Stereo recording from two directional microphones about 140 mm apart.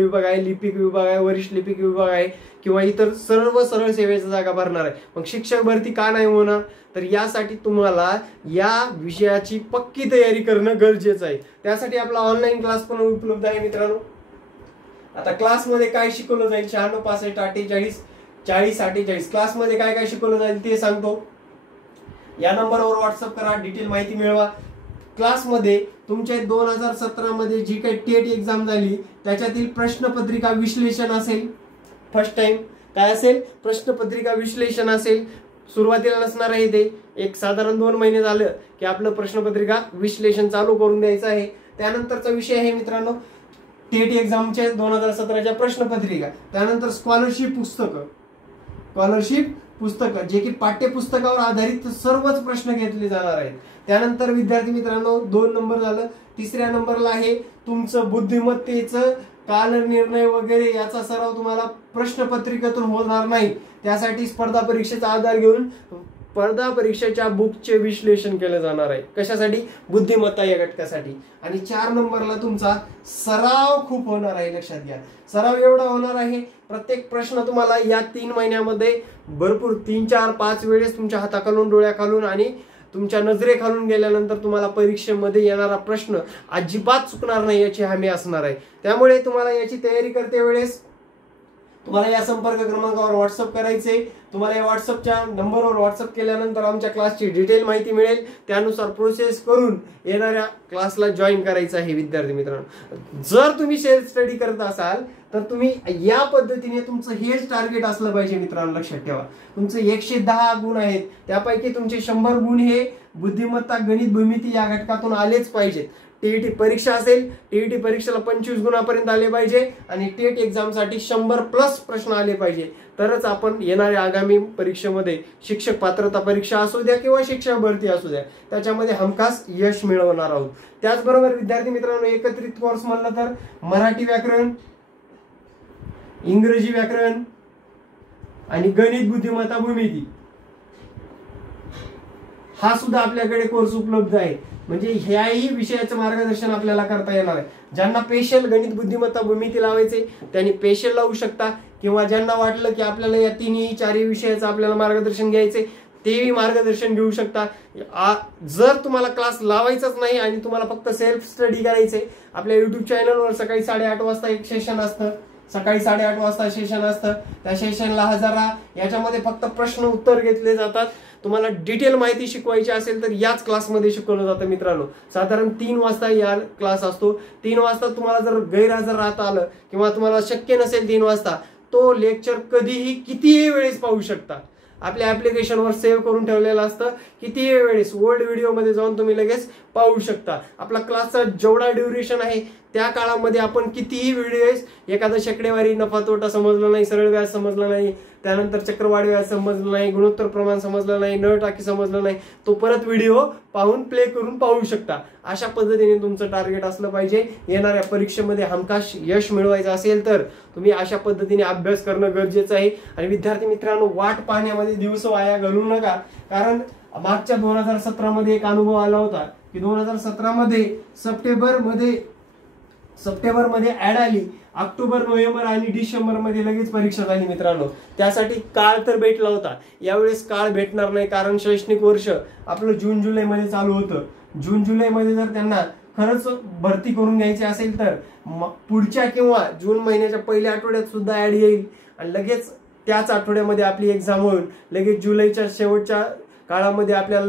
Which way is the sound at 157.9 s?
5° left (ahead or behind).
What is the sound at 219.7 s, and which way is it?
Speech, 20° left (ahead or behind).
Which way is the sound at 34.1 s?
20° left (ahead or behind).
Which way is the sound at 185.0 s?
5° right (ahead or behind).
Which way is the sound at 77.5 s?
20° left (ahead or behind).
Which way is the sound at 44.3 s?
40° left (ahead or behind).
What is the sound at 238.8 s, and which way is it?
Speech, 20° left (ahead or behind).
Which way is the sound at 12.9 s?
25° left (ahead or behind).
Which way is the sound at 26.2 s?
30° left (ahead or behind).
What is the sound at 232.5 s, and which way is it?
Speech, 15° left (ahead or behind).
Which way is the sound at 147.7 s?
20° left (ahead or behind).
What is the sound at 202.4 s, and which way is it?
Speech, 5° right (ahead or behind).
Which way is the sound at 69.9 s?
45° left (ahead or behind).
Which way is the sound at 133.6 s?
10° left (ahead or behind).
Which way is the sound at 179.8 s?
Centre (ahead or behind).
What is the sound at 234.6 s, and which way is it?
Speech, 15° left (ahead or behind).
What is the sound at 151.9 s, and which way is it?
A man's voice, 25° left (ahead or behind).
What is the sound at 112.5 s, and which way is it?
Speech, 10° left (ahead or behind).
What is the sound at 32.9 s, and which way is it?
Speech, 50° left (ahead or behind).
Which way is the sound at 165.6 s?
20° left (ahead or behind).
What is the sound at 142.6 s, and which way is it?
A man's voice, 15° right (ahead or behind).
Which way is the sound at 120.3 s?
35° left (ahead or behind).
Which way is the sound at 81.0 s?
Centre (ahead or behind).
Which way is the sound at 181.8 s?
5° right (ahead or behind).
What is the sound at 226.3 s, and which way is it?
A man's voice, 20° left (ahead or behind).